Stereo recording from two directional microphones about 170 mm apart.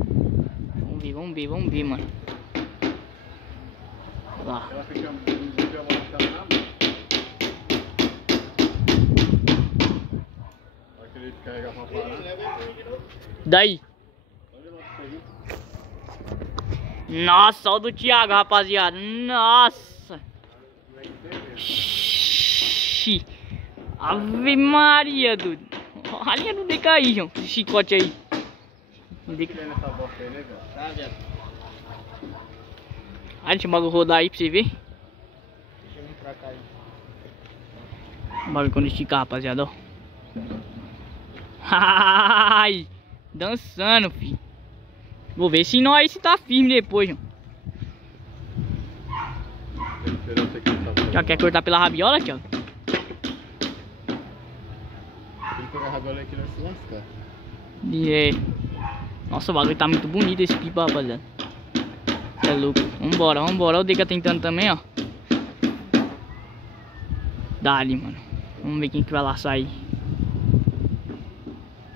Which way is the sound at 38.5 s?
5° right (ahead or behind).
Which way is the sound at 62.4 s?
Centre (ahead or behind).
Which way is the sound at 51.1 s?
5° right (ahead or behind).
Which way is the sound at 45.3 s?
20° right (ahead or behind).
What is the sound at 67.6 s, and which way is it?
Speech, 5° right (ahead or behind).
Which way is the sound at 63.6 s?
5° left (ahead or behind).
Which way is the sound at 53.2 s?
40° right (ahead or behind).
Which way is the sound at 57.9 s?
Centre (ahead or behind).